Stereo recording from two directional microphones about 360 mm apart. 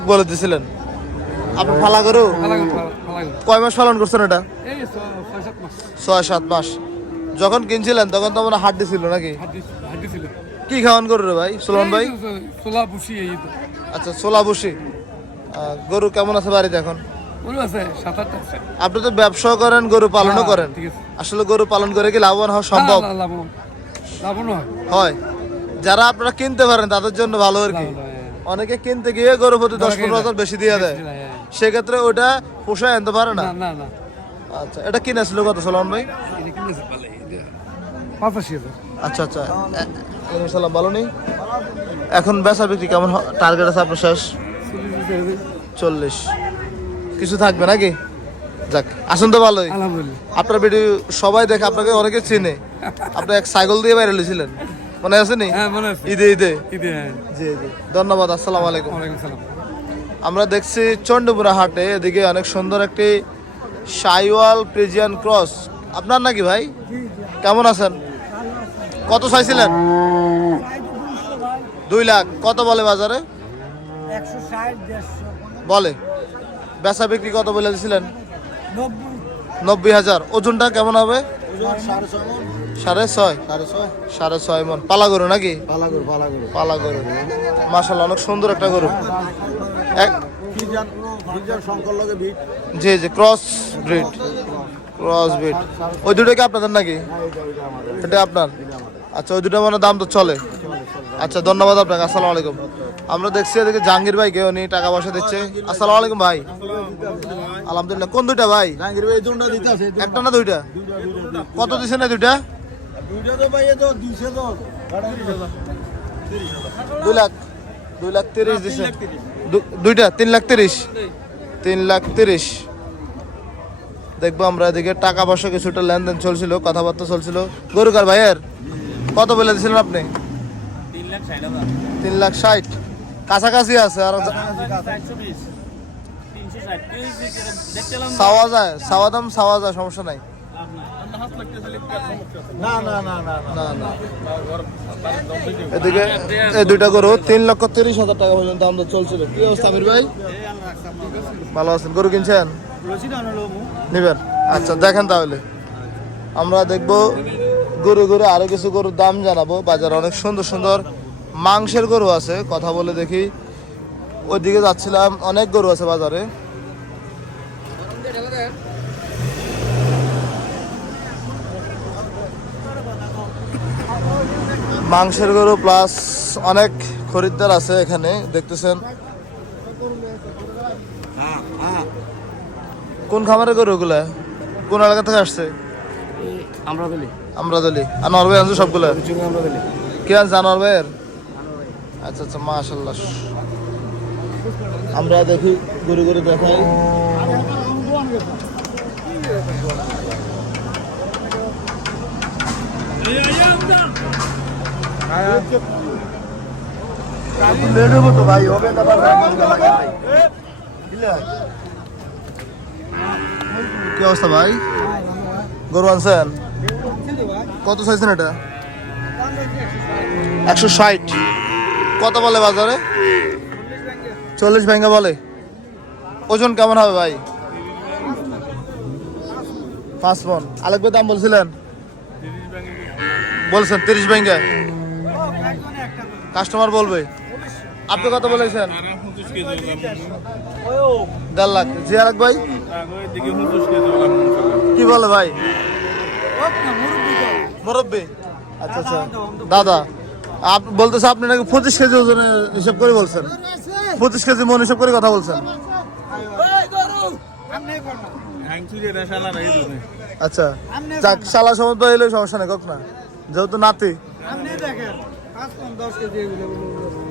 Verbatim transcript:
বলে দিছিলেন আপনি ফালা গরু কয় মাস পালন করছেন এটা? ছয় সাত মাস। যখন কিনছিলেন তখন তো মানে হাড্ডি ছিল নাকি? কি খাওয়ান গরু রে ভাই সুলমান ভাই? আচ্ছা ছোলা ভুসি। গরু কেমন আছে বাড়িতে এখন? আপনি তো ব্যবসা করেন গরু পালনও করেন, আসলে গরু পালন করে কি লাভবান হওয়া সম্ভব? হয়। যারা আপনারা কিনতে পারেন তাদের জন্য ভালো আর কি। অনেকে কিনতে গিয়ে গরু প্রতি দশ পনেরো হাজার বেশি দিয়ে দেয়, সেক্ষেত্রে ওটা পোষায় আনতে পারে না। আচ্ছা এটা কিনেছিল কত সালাম ভাই? আচ্ছা আচ্ছা সালাম ভালো নেই। এখন বেচা বিক্রি কেমন টার্গেট আছে আপনার? শেষ চল্লিশ। কিছু থাকবে নাকি? যাক আসুন তো ভালোই। আপনার ভিডিও সবাই দেখে, আপনাকে অনেকে চিনে। আপনি এক সাইকেল দিয়ে বাইরে লিছিলেন মনে আছে নি? ঈদে ঈদে জি জি ধন্যবাদ। আসসালামু আলাইকুম। আমরা দেখছি চন্ডীপুরা হাটে এদিকে অনেক সুন্দর একটি শাইওয়াল ফ্রিজিয়ান ক্রস। আপনার নাকি ভাই? কেমন আছেন? কত চাইছিলেন? দুই লাখ। কত বলে বাজারে? বলে। বেচা বিক্রি কত বলে দিয়েছিলেন? নব্বই হাজার। ওজনটা কেমন হবে? সাড়ে ছয় সাড়ে ছয় মন। পালা গরু নাকি? পালা গরু। মাশাআল্লাহ অনেক সুন্দর একটা গরু। জি জি ক্রস ব্রিড। Cross breed. ওই দুটো কি আপনাদের নাকি? এটা আপনার? আচ্ছা ওই দুটো মানে দাম তো চলে। আচ্ছা ধন্যবাদ আপনাকে। আসসালামু আলাইকুম। আমরা দেখছি এদিকে জাহাঙ্গীর ভাইকে, উনি টাকা পয়সা দিচ্ছে। আসসালামু আলাইকুম ভাই। আলহামদুলিল্লাহ। কোন দুইটা ভাই? জাহাঙ্গীর ভাই দুইটা দিতেছে। একটা না দুইটা? কত দিছেন না দুইটা? দুইটা তো ভাই তো দুইশো তো দুই লাখ দুই লাখ তিরিশ দিছেন। দুইটা তিন লাখ তিরিশ তিন লাখ তিরিশ। দেখবো আমরা এদিকে টাকা পয়সা কিছুটা লেনদেন চলছিল, কথাবার্তা চলছিল। গরুকার ভাইয়ের কত বলে দিয়েছিলেন আপনি? তিন লাখ ষাট। কাছাকাছি আছে আর সাওয়া যায়, সাওয়া দাম সাওয়া যায়, সমস্যা নাই। এদিকে এই দুইটা গরু তিন লক্ষ তিরিশ হাজার টাকা পর্যন্ত দাম চলছিল। কি অবস্থা আমির ভাই? ভালো আছেন? গরু কিনছেন? নিবেন? আচ্ছা দেখেন তাহলে আমরা দেখবো গরু গরু আরো কিছু গরুর দাম জানাবো। বাজারে অনেক সুন্দর সুন্দর মাংসের গরু আছে, কথা বলে দেখি। ওইদিকে যাচ্ছিলাম, অনেক গরু আছে বাজারে। মাংসের গরু প্লাস অনেক খরিদ্দার আছে এখানে, দেখতেছেন। কোন খামারের গরু গুলা? কোন এলাকা থেকে আসছে? আমরাদলি। আমরাদলি। আনোয়ার ভাই আনছে সবগুলা? কে আনছে? আনোয়ার ভাইয়ের? আচ্ছা আচ্ছা মাশাআল্লাহ। আমরা দেখি গরু গরু দেখাই। ভাই হবে না কি অবস্থা ভাই? গরু আনছেন? কত চাইছেন এটা? একশো ষাট। কত বলে বাজারে? চল্লিশ ভেঙে বলে। ওজন কেমন হবে ভাই? পাঁচ মন। আরেকবে দাম বলছিলেন? বলছেন তিরিশ ভেঙে। কাস্টমার বলবে। আপনি কত বলেছেন? দেড় লাখ। জি আরেক ভাই কি বলে ভাই? মুরব্বি। আচ্ছা আচ্ছা দাদা বলতেছে আপনি নাকি পঁচিশ কেজি ওজনে হিসাব করে বলছেন। পঁচিশ কেজি মন হিসাব করে কথা বলছেন। আচ্ছা যাক, শালা সময় এলে সমস্যা নেই, কক না, যেহেতু নাতি।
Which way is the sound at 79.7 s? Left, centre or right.
Centre.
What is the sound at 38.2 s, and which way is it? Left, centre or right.
A man's voice, centre.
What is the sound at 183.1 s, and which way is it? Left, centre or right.
A man's voice, centre.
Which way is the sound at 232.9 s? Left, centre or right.
Left.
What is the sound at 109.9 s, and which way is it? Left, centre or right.
A man's voice, centre.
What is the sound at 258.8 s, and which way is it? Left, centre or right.
A man's voice, centre.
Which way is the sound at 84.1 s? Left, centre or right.
Centre.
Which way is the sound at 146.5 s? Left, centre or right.
Centre.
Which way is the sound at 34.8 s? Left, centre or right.
Centre.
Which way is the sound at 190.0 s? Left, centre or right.
Centre.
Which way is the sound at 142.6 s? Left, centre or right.
Centre.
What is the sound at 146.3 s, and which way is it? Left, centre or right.
Speech, left.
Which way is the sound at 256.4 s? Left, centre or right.
Centre.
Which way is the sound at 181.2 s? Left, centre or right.
Right.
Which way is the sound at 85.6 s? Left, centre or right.
Left.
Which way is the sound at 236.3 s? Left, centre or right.
Centre.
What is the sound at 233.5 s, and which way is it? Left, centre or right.
A man's voice, centre.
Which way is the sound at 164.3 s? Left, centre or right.
Centre.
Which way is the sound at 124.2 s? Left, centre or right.
Centre.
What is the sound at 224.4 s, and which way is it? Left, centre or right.
A man's voice, centre.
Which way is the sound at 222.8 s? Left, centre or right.
Centre.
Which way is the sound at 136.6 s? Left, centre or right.
Centre.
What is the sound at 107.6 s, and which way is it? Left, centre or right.
A man's voice, centre.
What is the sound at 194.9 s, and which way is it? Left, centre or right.
Speech, centre.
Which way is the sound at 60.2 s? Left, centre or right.
Centre.